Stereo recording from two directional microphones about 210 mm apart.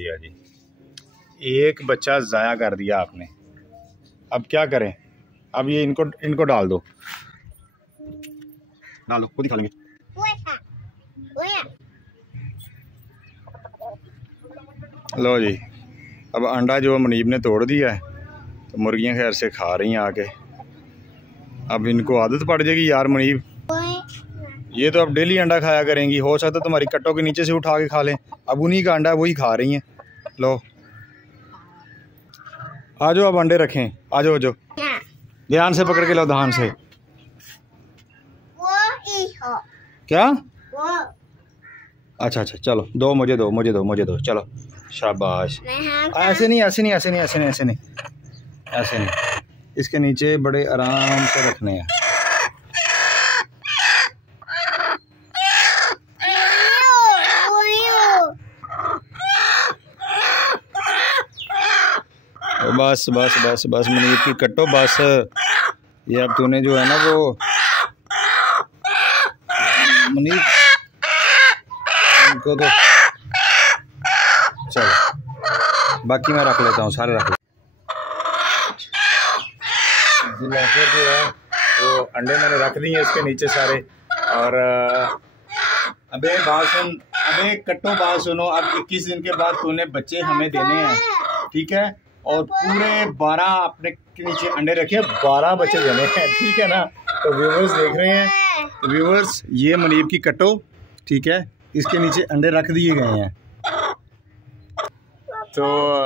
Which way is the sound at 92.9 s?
5° right (ahead or behind).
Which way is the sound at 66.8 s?
Centre (ahead or behind).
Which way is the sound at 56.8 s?
40° left (ahead or behind).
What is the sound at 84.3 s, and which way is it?
Fowl, 10° right (ahead or behind).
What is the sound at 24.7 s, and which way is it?
A man's voice, 5° left (ahead or behind).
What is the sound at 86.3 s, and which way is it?
A child's voice, 15° left (ahead or behind).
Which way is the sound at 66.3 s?
25° left (ahead or behind).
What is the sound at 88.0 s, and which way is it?
Speech, 5° right (ahead or behind).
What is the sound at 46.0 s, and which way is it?
Speech, 15° left (ahead or behind).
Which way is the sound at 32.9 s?
10° left (ahead or behind).